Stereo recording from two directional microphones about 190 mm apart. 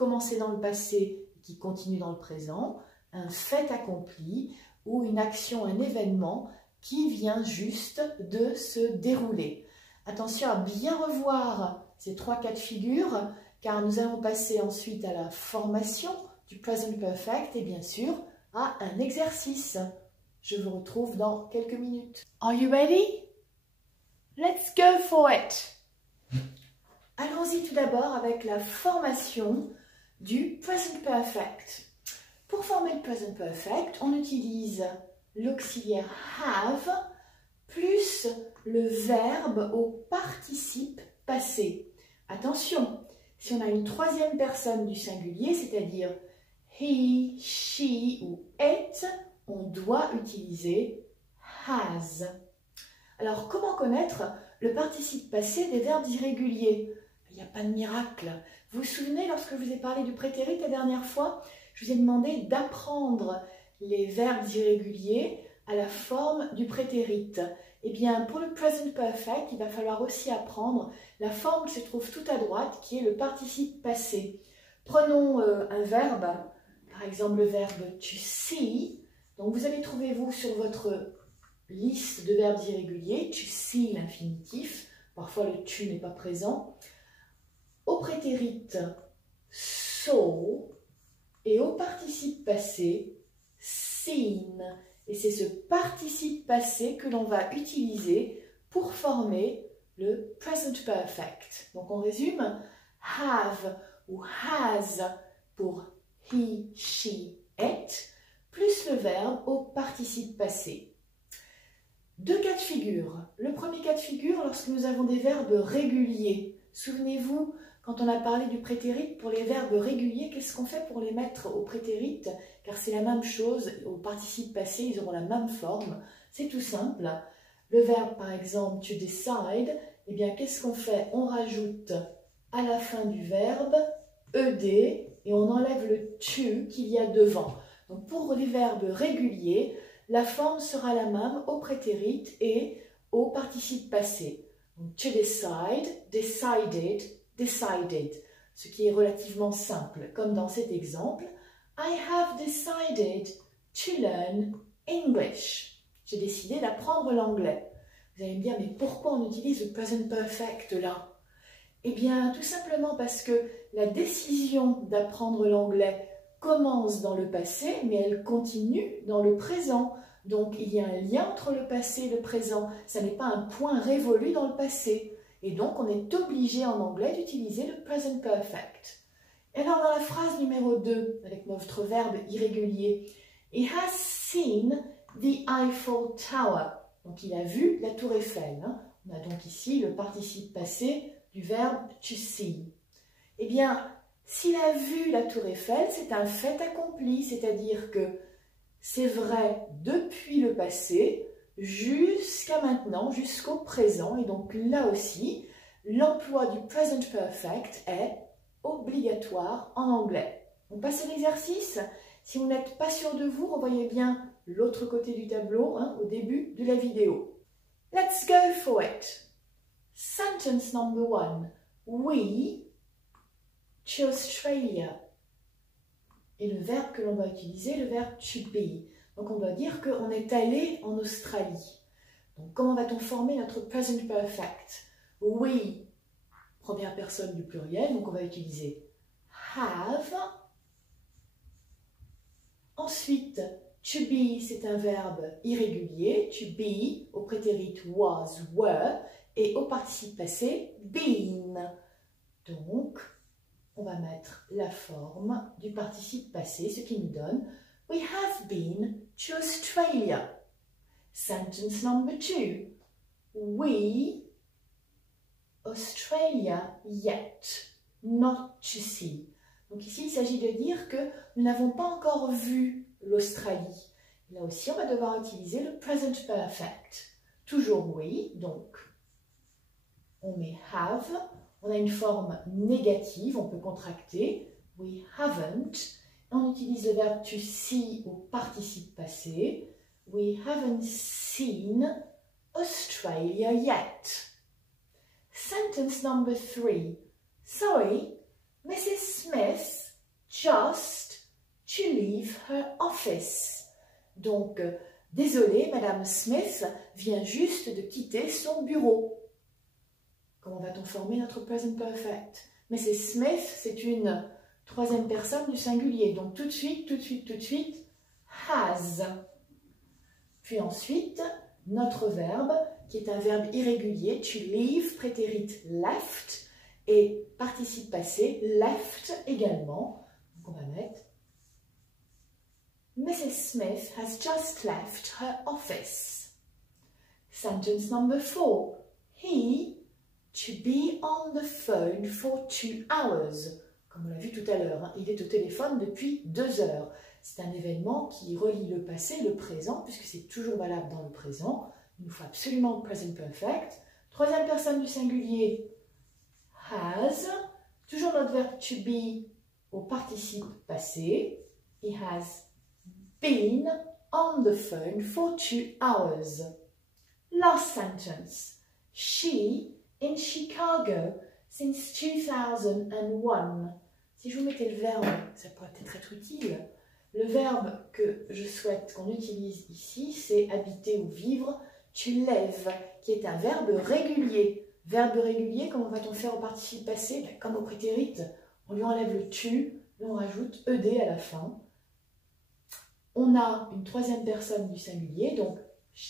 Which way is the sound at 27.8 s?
10° left (ahead or behind).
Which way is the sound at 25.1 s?
5° left (ahead or behind).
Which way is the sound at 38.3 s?
5° left (ahead or behind).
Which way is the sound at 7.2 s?
20° left (ahead or behind).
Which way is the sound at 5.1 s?
20° left (ahead or behind).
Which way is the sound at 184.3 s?
10° left (ahead or behind).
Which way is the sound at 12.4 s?
15° left (ahead or behind).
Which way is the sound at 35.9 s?
5° left (ahead or behind).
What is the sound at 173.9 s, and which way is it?
A woman's voice, 10° left (ahead or behind).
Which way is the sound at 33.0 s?
15° left (ahead or behind).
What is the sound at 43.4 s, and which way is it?
A woman's voice, 10° left (ahead or behind).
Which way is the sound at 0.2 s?
20° left (ahead or behind).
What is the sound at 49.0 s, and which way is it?
A woman's voice, 10° left (ahead or behind).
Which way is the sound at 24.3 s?
5° left (ahead or behind).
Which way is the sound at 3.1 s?
20° left (ahead or behind).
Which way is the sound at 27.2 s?
15° left (ahead or behind).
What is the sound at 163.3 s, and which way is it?
A woman's voice, 5° left (ahead or behind).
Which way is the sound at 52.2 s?
5° left (ahead or behind).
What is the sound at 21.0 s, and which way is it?
A woman's voice, 15° left (ahead or behind).